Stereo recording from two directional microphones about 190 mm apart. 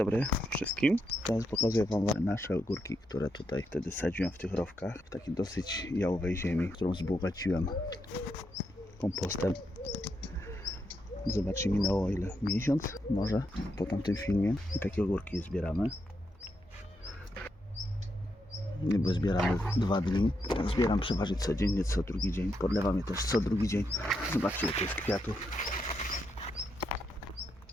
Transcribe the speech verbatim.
Dobry wszystkim. Teraz pokazuję Wam nasze ogórki, które tutaj wtedy sadziłem w tych rowkach, w takiej dosyć jałowej ziemi, którą wzbogaciłem kompostem. Zobaczcie, minęło ile? Miesiąc może po tamtym filmie i takie ogórki zbieramy. Niby zbieramy dwa dni. Zbieram przeważnie codziennie, co drugi dzień. Podlewam je też co drugi dzień. Zobaczcie, ile to jest kwiatów.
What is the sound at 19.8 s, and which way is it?
Speech, 25° left (ahead or behind).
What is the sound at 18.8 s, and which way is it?
Speech, 20° left (ahead or behind).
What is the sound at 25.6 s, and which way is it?
Bird, 40° left (ahead or behind).